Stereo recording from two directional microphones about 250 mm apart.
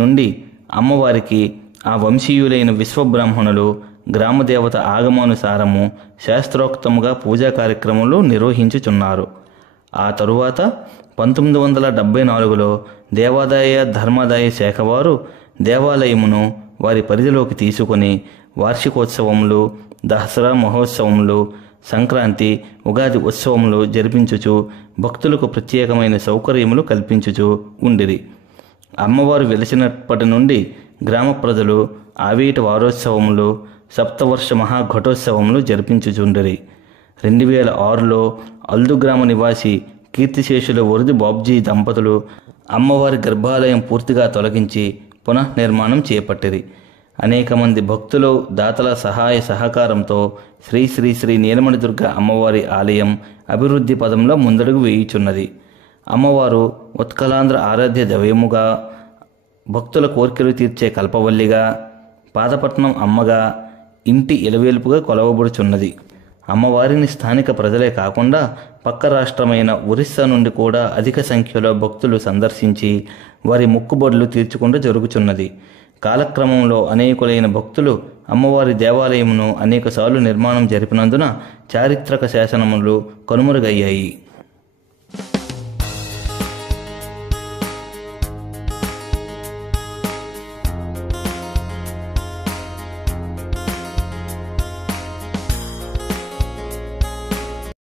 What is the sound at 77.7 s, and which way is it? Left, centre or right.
Speech, right.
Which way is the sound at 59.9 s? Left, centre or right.
Right.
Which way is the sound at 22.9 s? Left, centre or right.
Right.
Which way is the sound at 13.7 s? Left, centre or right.
Right.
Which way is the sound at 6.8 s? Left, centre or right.
Right.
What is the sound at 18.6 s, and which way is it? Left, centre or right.
A man's voice, right.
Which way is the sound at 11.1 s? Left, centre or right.
Right.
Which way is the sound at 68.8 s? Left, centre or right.
Right.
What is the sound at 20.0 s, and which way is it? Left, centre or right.
Speech, right.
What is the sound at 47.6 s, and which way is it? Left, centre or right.
A man's voice, right.